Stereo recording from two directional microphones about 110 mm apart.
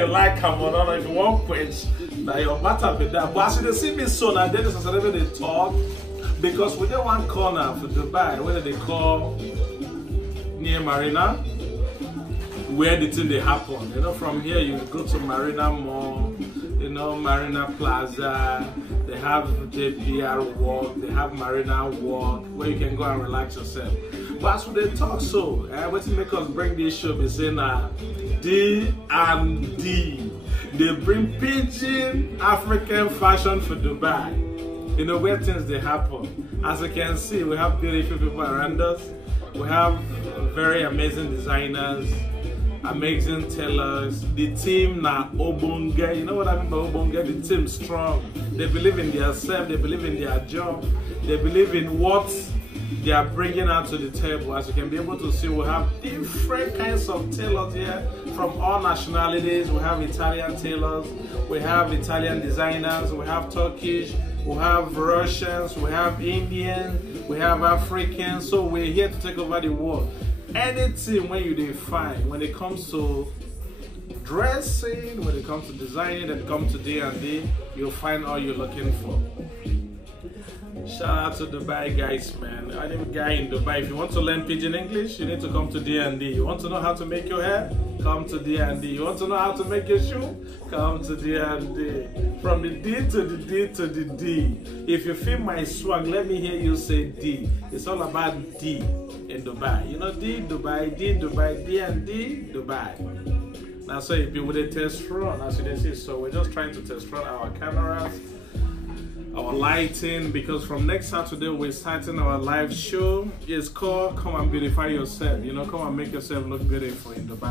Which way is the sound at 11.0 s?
Centre (ahead or behind).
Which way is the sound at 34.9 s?
10° left (ahead or behind).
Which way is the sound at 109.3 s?
45° right (ahead or behind).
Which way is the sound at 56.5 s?
10° left (ahead or behind).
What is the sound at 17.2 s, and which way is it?
Music, 10° left (ahead or behind).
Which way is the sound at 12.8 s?
10° left (ahead or behind).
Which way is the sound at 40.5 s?
5° left (ahead or behind).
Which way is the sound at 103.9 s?
45° right (ahead or behind).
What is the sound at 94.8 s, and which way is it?
Speech, 45° right (ahead or behind).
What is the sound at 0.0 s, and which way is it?
Music, 10° left (ahead or behind).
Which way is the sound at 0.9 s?
Centre (ahead or behind).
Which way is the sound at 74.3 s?
10° right (ahead or behind).